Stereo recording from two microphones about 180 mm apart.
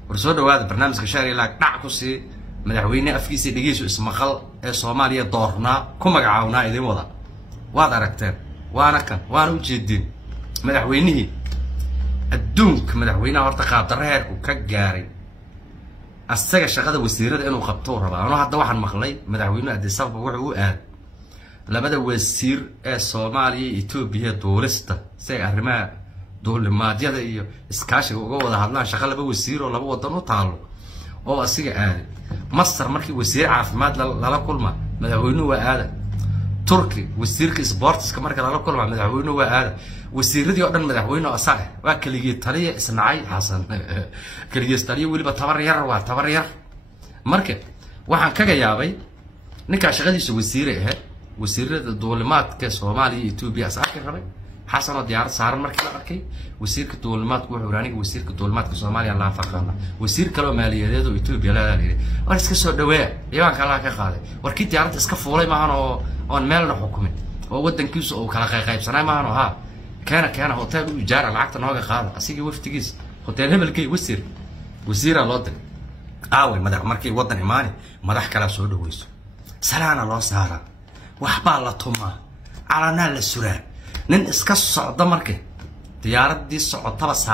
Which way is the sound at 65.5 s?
Centre (ahead or behind).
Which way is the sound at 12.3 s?
Centre (ahead or behind).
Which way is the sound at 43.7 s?
5° right (ahead or behind).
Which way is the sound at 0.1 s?
5° right (ahead or behind).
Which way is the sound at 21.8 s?
5° right (ahead or behind).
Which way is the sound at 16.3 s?
5° right (ahead or behind).